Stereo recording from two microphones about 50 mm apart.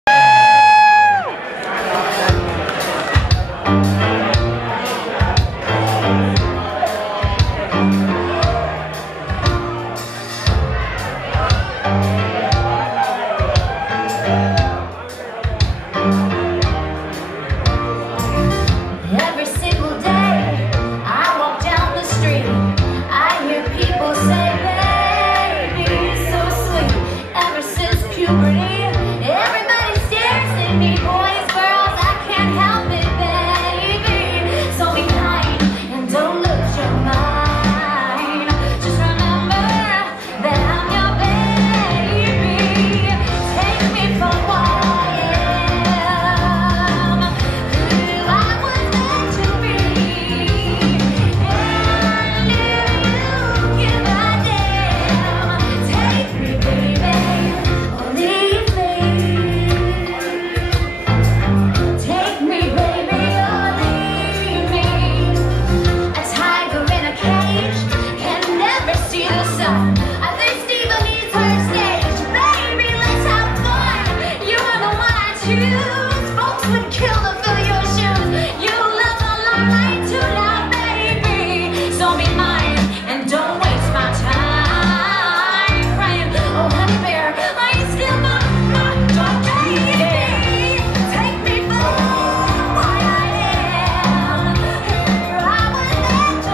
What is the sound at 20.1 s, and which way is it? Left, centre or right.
Music, left.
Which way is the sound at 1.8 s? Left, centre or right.
Left.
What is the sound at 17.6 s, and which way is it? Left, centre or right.
Music, left.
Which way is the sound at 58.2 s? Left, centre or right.
Left.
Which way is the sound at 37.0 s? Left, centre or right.
Left.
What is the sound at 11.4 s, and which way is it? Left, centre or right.
Music, centre.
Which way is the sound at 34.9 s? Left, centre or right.
Left.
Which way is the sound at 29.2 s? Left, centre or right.
Left.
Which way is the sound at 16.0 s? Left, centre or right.
Left.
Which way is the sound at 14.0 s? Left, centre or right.
Centre.